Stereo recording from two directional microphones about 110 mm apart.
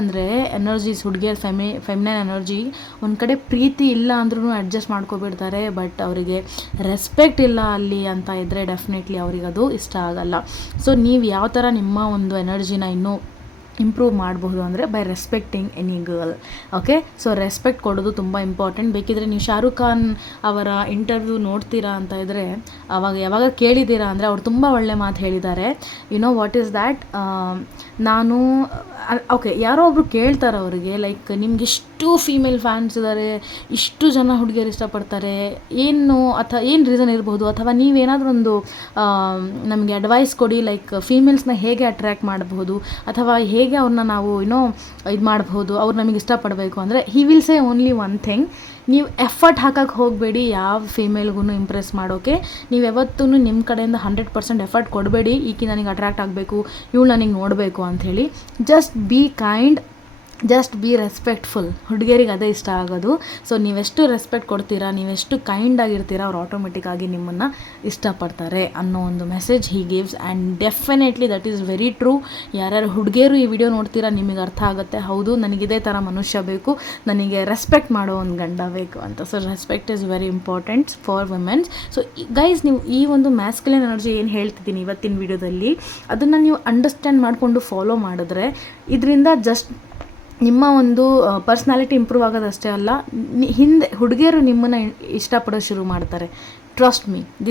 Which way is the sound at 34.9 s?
35° left (ahead or behind).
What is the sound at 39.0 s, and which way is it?
A woman's voice, 35° left (ahead or behind).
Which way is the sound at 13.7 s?
25° left (ahead or behind).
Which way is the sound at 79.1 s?
40° left (ahead or behind).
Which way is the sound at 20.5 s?
55° left (ahead or behind).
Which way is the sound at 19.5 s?
40° left (ahead or behind).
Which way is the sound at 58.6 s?
30° left (ahead or behind).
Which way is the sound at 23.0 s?
45° left (ahead or behind).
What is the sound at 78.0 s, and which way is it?
A woman's voice, 25° left (ahead or behind).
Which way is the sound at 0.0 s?
35° left (ahead or behind).